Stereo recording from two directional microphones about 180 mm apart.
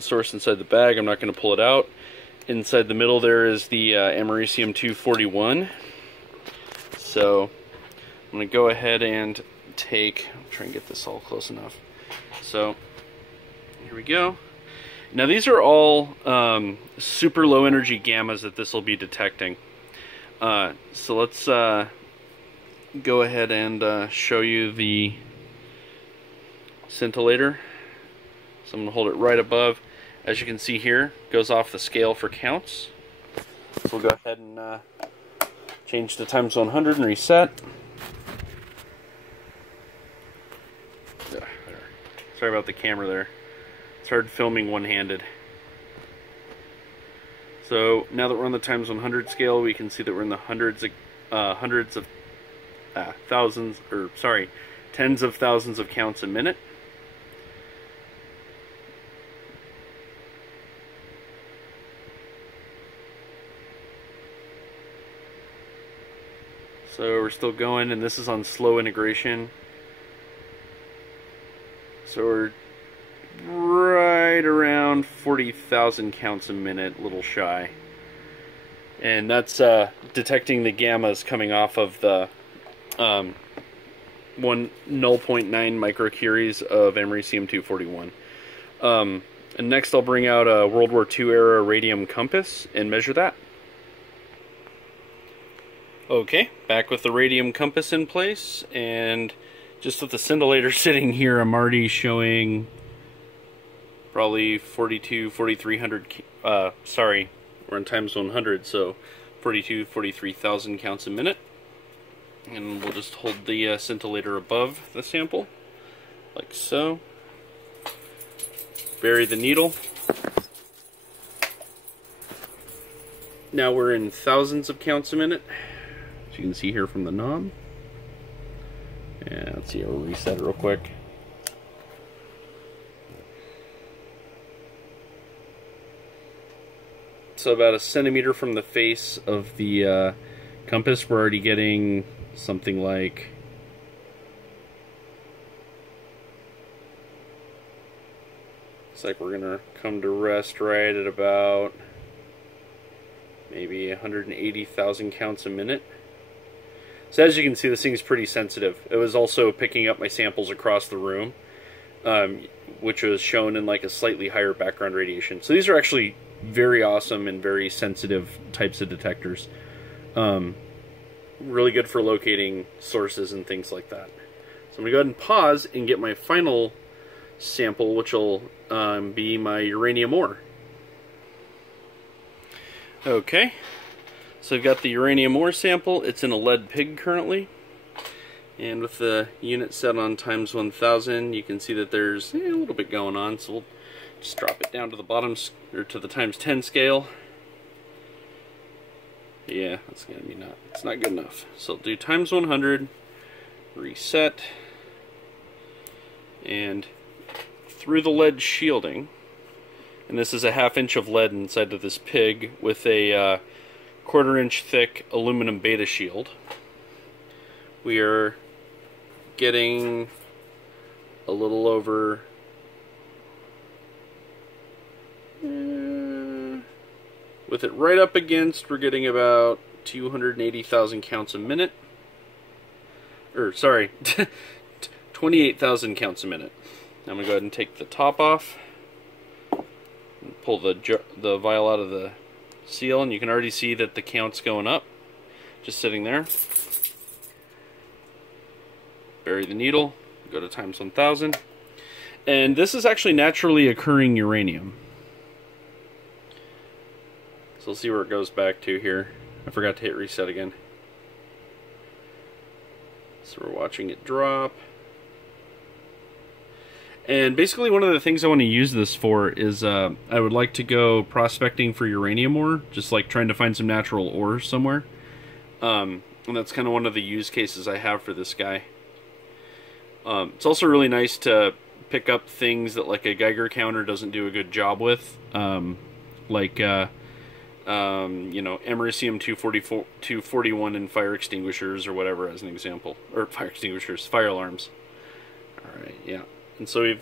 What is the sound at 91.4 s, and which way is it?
Speech, 15° left (ahead or behind).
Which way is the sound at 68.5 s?
15° left (ahead or behind).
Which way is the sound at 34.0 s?
15° left (ahead or behind).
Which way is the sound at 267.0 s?
Centre (ahead or behind).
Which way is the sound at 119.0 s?
Centre (ahead or behind).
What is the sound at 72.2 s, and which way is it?
Whale vocalization, centre (ahead or behind).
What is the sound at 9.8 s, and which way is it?
Speech, 20° left (ahead or behind).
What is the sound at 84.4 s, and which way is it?
Speech, 15° left (ahead or behind).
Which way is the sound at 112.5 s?
Centre (ahead or behind).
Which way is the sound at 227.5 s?
5° left (ahead or behind).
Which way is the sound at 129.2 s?
10° right (ahead or behind).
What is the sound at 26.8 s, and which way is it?
Speech, 10° left (ahead or behind).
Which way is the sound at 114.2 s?
Centre (ahead or behind).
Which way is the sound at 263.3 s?
Centre (ahead or behind).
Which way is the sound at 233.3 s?
Centre (ahead or behind).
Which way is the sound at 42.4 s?
10° left (ahead or behind).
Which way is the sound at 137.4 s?
10° right (ahead or behind).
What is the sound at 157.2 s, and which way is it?
Speech, 10° right (ahead or behind).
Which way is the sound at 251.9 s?
Centre (ahead or behind).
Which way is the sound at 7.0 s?
15° left (ahead or behind).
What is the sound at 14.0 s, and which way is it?
Speech, 5° left (ahead or behind).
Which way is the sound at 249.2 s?
Centre (ahead or behind).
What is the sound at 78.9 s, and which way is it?
Speech, 15° left (ahead or behind).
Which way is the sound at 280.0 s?
Centre (ahead or behind).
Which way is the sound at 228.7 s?
5° left (ahead or behind).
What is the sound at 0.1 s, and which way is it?
Speech, 10° left (ahead or behind).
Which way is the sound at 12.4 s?
5° left (ahead or behind).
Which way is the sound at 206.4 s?
Centre (ahead or behind).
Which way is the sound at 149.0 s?
5° right (ahead or behind).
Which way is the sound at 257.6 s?
Centre (ahead or behind).